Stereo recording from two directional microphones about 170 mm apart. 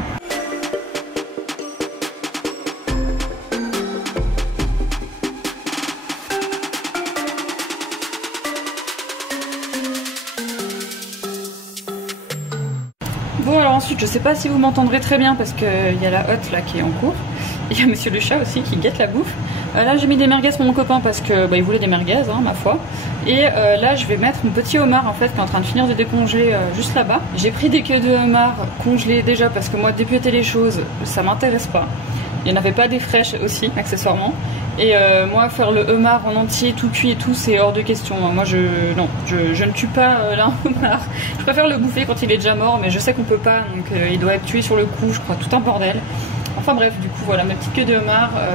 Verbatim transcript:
Bon, alors ensuite, je sais pas si vous m'entendrez très bien parce qu'il y a la hotte là qui est en cours. Il y a monsieur le chat aussi qui guette la bouffe. Euh, là, j'ai mis des merguez pour mon copain parce que bah, il voulait des merguez, hein, ma foi. Et euh, là, je vais mettre mon petit homard en fait qui est en train de finir de décongeler euh, juste là-bas. J'ai pris des queues de homard congelées déjà parce que moi, dépioter les choses, ça m'intéresse pas. Il n'y en avait pas des fraîches aussi, accessoirement. Et euh, moi, faire le homard en entier, tout cuit et tout, c'est hors de question. Moi, je non, je, je ne tue pas euh, là, un homard. Je préfère le bouffer quand il est déjà mort, mais je sais qu'on peut pas, donc euh, il doit être tué sur le coup, je crois, tout un bordel. Enfin bref, du coup, voilà, ma petite queue de homard. Euh,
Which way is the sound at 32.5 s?
35° right (ahead or behind).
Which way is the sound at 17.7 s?
45° right (ahead or behind).